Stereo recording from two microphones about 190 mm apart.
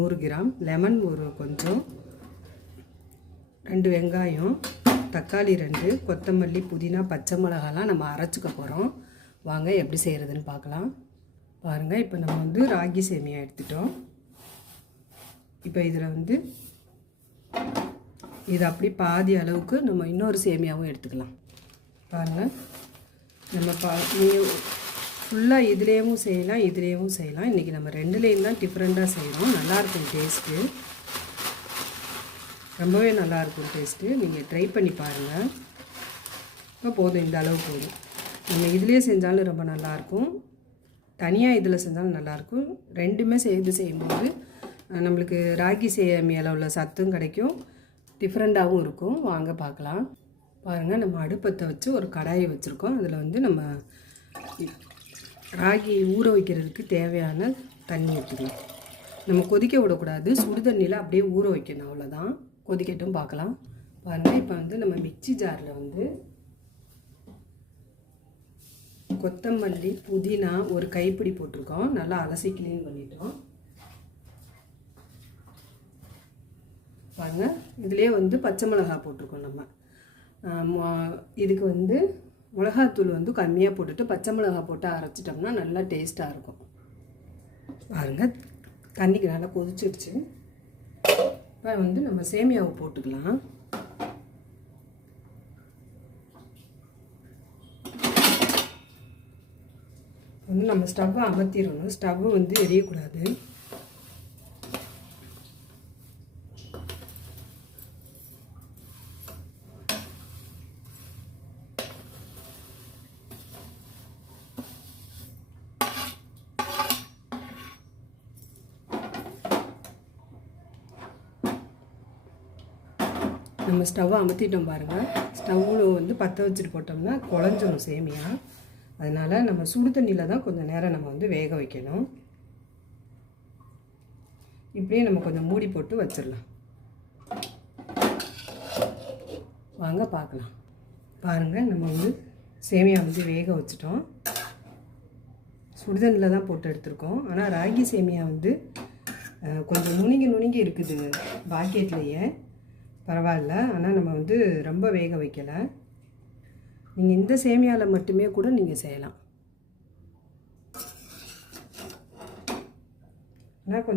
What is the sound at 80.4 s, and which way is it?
Speech, 45° left (ahead or behind).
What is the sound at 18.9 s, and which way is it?
Speech, 65° left (ahead or behind).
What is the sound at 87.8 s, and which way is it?
Speech, 65° left (ahead or behind).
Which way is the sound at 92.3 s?
65° left (ahead or behind).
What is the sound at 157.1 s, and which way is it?
Speech, 65° left (ahead or behind).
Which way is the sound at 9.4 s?
50° left (ahead or behind).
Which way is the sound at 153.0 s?
60° left (ahead or behind).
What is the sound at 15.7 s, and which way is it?
A woman's voice, 65° left (ahead or behind).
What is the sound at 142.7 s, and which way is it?
Speech, 55° left (ahead or behind).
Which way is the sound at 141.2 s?
65° left (ahead or behind).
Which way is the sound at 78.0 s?
55° left (ahead or behind).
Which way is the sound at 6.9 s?
60° left (ahead or behind).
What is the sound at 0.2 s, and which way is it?
Speech, 65° left (ahead or behind).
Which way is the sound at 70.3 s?
50° left (ahead or behind).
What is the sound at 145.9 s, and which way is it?
Speech, 55° left (ahead or behind).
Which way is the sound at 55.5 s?
55° left (ahead or behind).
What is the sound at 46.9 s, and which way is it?
Speech, 60° left (ahead or behind).